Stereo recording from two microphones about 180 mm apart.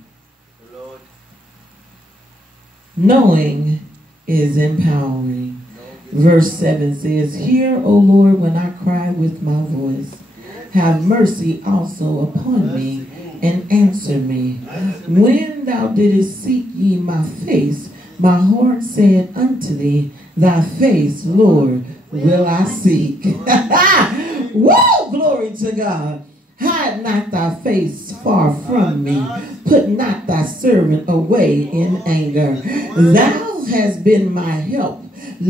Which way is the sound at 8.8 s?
50° right (ahead or behind).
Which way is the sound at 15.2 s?
50° right (ahead or behind).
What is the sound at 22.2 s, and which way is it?
Speech, 50° right (ahead or behind).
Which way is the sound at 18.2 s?
50° right (ahead or behind).